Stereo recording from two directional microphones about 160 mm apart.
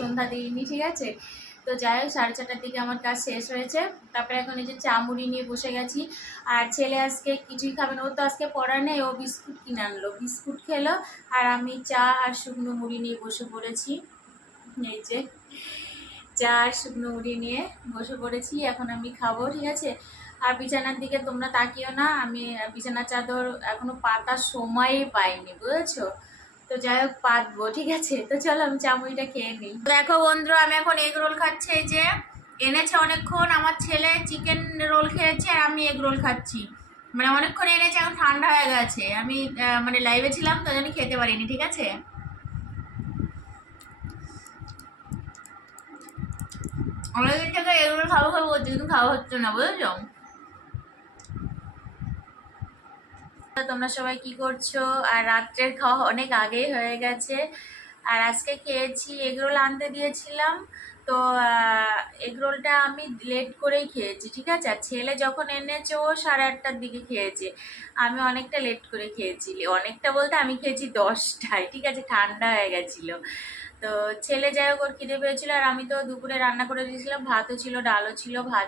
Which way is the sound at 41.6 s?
20° left (ahead or behind).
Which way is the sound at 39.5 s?
10° left (ahead or behind).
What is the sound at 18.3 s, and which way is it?
A woman's voice, 15° left (ahead or behind).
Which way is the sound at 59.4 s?
10° left (ahead or behind).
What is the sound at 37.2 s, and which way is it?
A woman's voice, 15° left (ahead or behind).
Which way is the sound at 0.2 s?
10° left (ahead or behind).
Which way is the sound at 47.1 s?
15° left (ahead or behind).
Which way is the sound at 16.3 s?
15° left (ahead or behind).